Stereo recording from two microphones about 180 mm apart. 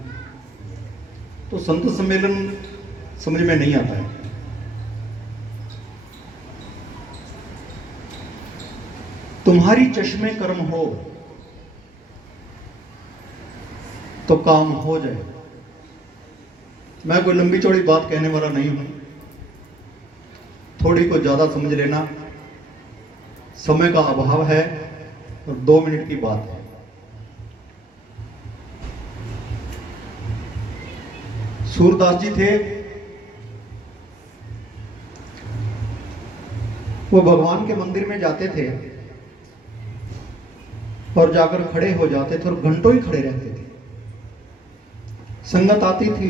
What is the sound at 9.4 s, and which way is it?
Speech, 40° right (ahead or behind).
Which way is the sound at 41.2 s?
55° right (ahead or behind).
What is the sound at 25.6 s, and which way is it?
A man's voice, 50° right (ahead or behind).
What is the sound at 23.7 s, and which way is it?
A man's voice, 50° right (ahead or behind).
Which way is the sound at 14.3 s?
50° right (ahead or behind).